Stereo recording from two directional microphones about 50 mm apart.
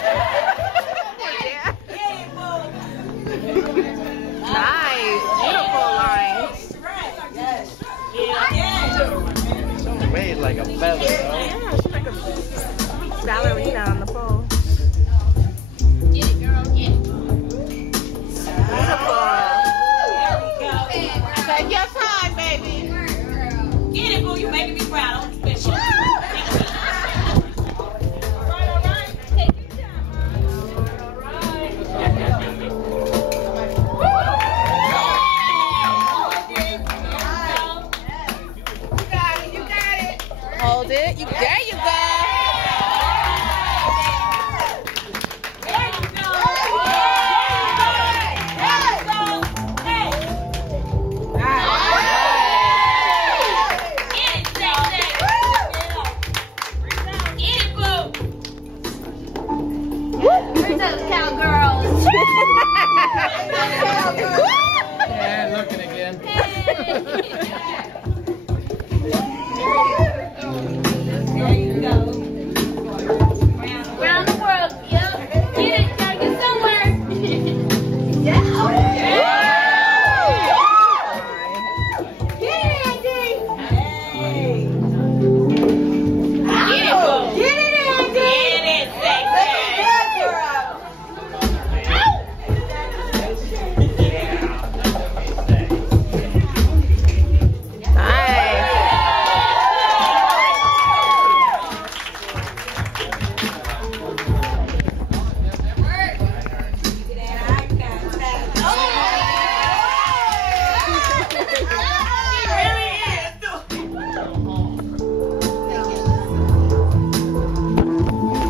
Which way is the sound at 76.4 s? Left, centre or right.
Left.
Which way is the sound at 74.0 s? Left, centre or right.
Left.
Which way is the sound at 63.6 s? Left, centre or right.
Centre.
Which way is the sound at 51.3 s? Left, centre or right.
Centre.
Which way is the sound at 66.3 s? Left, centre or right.
Left.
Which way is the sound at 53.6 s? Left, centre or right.
Centre.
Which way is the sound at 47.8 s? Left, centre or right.
Centre.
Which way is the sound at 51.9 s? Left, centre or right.
Centre.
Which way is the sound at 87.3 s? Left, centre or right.
Right.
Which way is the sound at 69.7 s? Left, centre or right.
Centre.